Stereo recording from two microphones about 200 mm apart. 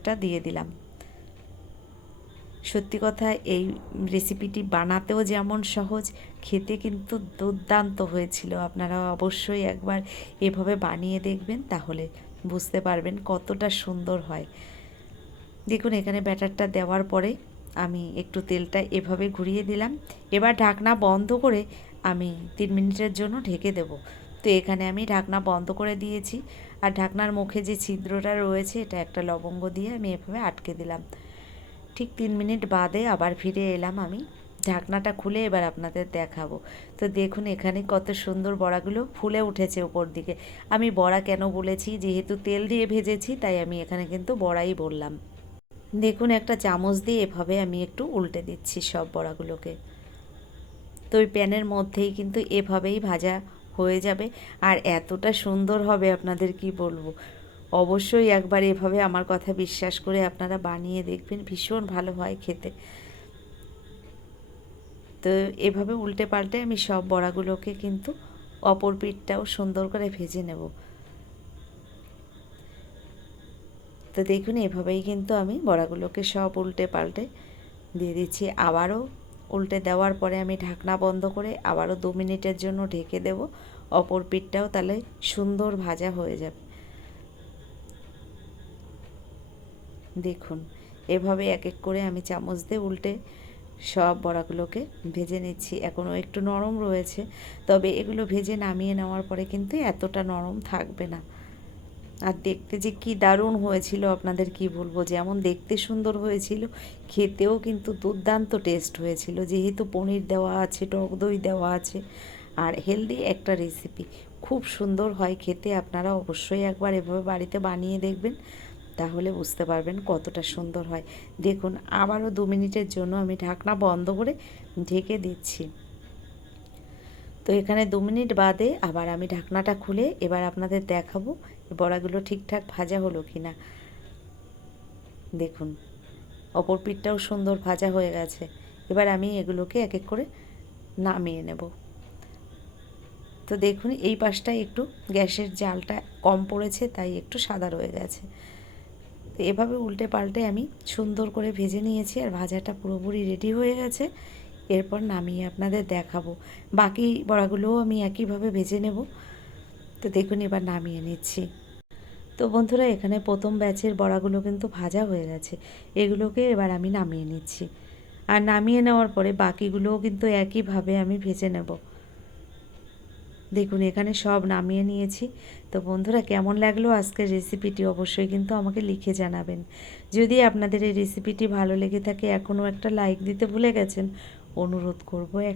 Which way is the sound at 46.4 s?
25° left (ahead or behind).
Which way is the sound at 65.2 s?
25° left (ahead or behind).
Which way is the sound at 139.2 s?
25° left (ahead or behind).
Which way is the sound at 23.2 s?
30° left (ahead or behind).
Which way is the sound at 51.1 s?
25° left (ahead or behind).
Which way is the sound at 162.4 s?
30° left (ahead or behind).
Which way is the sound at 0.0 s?
25° left (ahead or behind).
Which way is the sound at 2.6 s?
25° left (ahead or behind).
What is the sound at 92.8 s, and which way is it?
A woman's voice, 25° left (ahead or behind).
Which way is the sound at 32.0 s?
30° left (ahead or behind).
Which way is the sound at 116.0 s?
30° left (ahead or behind).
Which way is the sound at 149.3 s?
30° left (ahead or behind).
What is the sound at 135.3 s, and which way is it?
A woman's voice, 30° left (ahead or behind).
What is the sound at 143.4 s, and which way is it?
A woman's voice, 25° left (ahead or behind).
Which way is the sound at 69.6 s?
30° left (ahead or behind).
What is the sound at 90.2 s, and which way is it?
Speech, 25° left (ahead or behind).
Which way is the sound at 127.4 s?
30° left (ahead or behind).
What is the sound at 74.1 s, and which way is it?
Speech, 25° left (ahead or behind).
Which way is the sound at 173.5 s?
30° left (ahead or behind).